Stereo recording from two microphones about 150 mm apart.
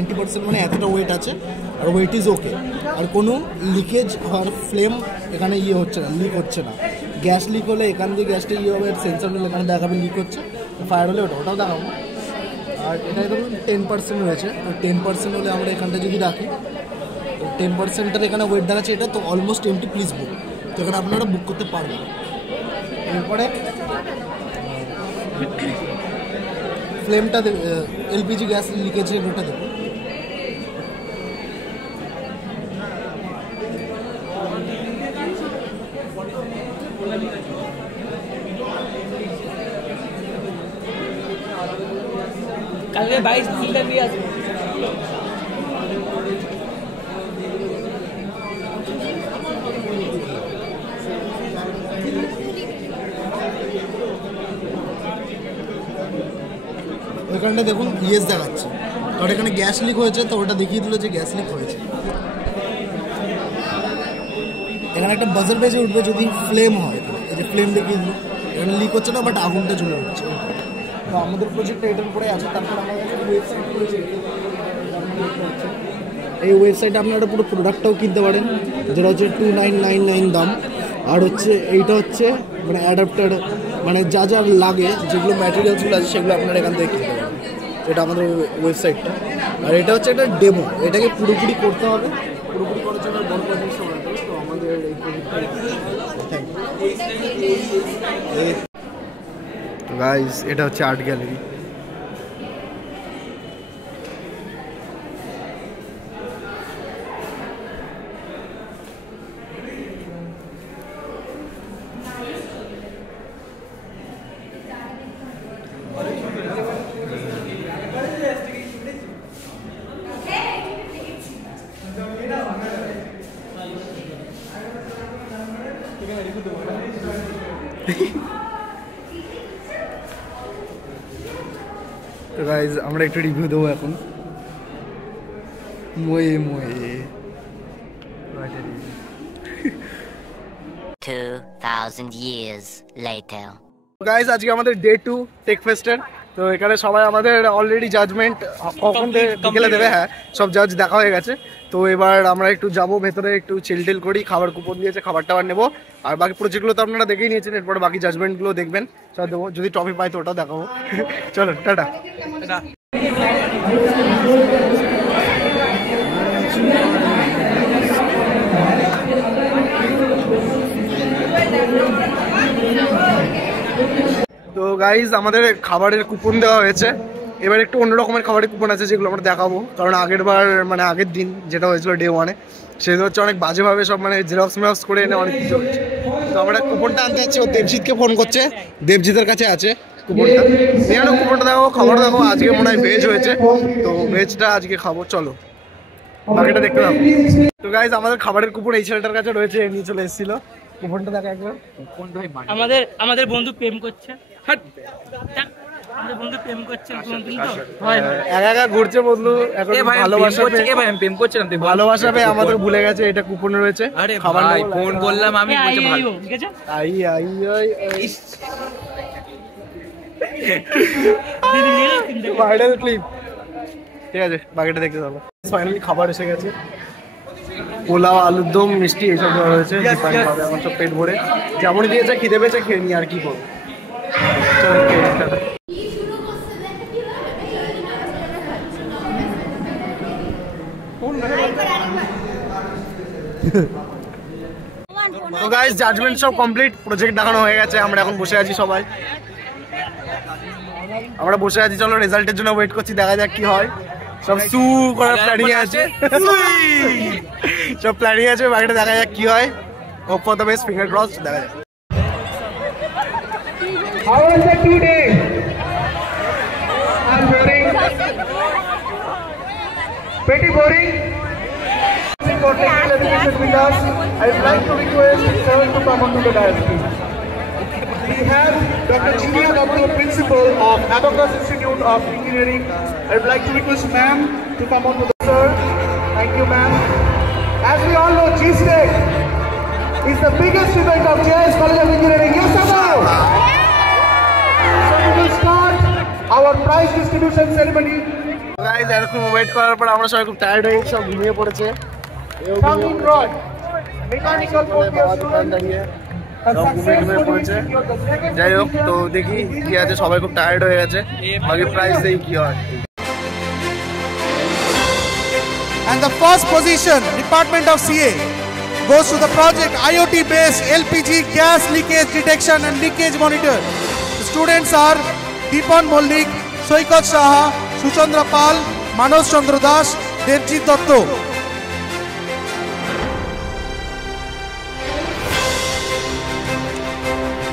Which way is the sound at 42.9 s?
30° left (ahead or behind).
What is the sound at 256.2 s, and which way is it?
A man's voice, 25° left (ahead or behind).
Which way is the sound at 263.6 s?
90° right.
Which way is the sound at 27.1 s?
35° right (ahead or behind).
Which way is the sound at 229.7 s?
10° right (ahead or behind).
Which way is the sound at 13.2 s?
30° right (ahead or behind).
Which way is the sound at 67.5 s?
60° right (ahead or behind).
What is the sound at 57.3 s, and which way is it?
Speech, 50° right (ahead or behind).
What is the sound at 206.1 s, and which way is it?
Speech, 15° left (ahead or behind).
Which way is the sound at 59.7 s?
40° right (ahead or behind).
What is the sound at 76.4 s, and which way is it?
Speech, 55° right (ahead or behind).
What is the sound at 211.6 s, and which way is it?
A man's voice, 10° right (ahead or behind).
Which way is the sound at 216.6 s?
10° right (ahead or behind).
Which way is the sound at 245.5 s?
5° left (ahead or behind).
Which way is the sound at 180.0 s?
15° left (ahead or behind).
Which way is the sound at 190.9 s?
10° left (ahead or behind).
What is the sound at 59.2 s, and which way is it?
Speech, 25° right (ahead or behind).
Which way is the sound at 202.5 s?
70° left (ahead or behind).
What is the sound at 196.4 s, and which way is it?
A man's voice, 15° left (ahead or behind).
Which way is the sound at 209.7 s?
20° left (ahead or behind).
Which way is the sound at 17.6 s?
35° right (ahead or behind).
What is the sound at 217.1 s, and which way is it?
Speech, 30° right (ahead or behind).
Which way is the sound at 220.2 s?
15° left (ahead or behind).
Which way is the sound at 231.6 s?
5° left (ahead or behind).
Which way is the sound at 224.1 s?
5° left (ahead or behind).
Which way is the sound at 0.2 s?
55° right (ahead or behind).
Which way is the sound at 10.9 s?
40° right (ahead or behind).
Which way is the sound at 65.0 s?
55° right (ahead or behind).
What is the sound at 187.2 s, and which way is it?
A man's voice, 65° left (ahead or behind).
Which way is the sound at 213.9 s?
45° left (ahead or behind).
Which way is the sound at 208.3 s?
Centre (ahead or behind).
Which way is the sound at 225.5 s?
Centre (ahead or behind).